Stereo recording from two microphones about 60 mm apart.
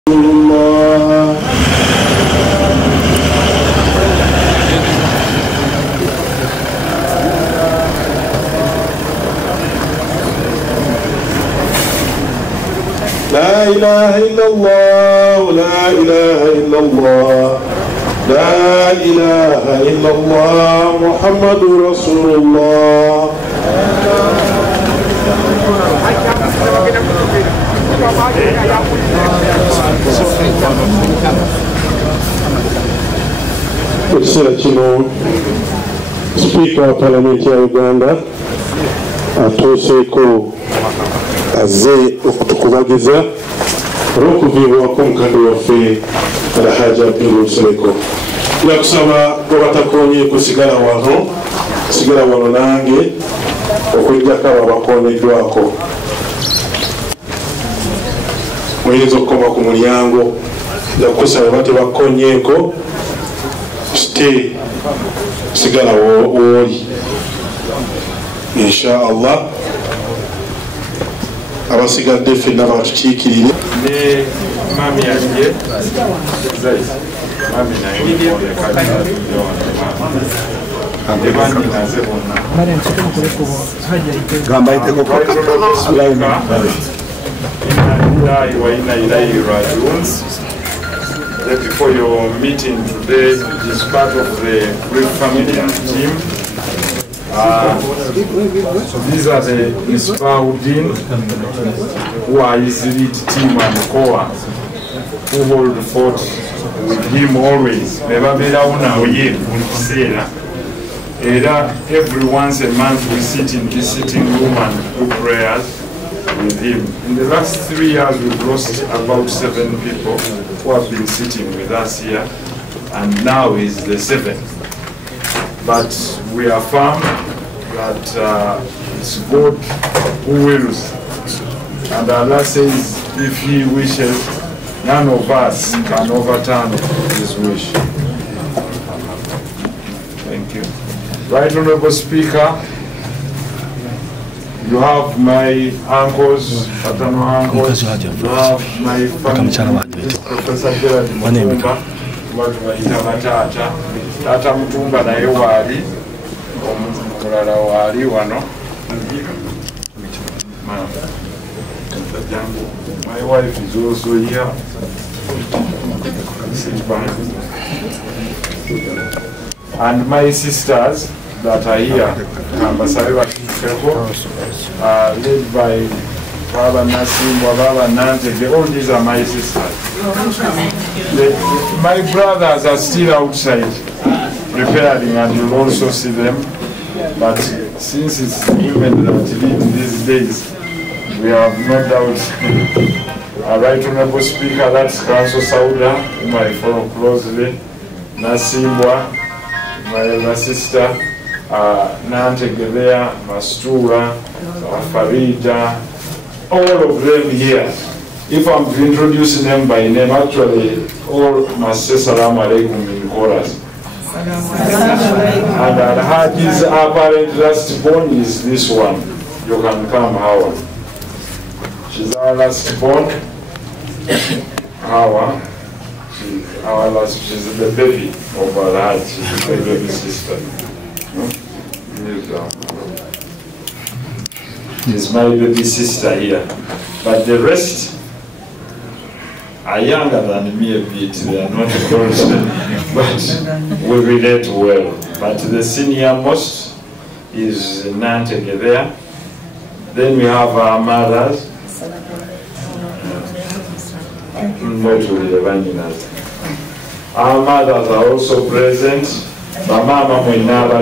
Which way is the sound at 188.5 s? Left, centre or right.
Right.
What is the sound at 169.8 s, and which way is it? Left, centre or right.
A man's voice, left.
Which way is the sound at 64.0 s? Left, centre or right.
Centre.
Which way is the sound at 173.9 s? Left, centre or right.
Left.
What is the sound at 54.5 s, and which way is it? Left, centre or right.
Speech, right.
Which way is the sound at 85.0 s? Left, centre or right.
Centre.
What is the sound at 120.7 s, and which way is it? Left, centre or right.
Speech, centre.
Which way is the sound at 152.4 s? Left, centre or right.
Centre.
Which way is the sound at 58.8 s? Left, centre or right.
Centre.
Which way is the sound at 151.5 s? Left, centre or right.
Centre.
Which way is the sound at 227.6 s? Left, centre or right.
Centre.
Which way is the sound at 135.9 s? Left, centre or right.
Centre.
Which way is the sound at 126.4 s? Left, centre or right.
Centre.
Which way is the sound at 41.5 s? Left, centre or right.
Right.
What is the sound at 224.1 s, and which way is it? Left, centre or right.
A man's voice, centre.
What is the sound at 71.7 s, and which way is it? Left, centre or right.
A man's voice, right.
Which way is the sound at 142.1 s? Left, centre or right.
Centre.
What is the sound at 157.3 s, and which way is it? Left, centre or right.
A man's voice, centre.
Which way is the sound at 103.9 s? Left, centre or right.
Centre.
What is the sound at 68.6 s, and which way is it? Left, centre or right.
Speech, right.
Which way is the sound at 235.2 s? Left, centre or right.
Centre.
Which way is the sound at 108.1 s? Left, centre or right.
Centre.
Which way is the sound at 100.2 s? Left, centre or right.
Left.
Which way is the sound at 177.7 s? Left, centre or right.
Centre.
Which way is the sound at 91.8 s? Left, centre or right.
Centre.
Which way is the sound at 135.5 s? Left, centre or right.
Centre.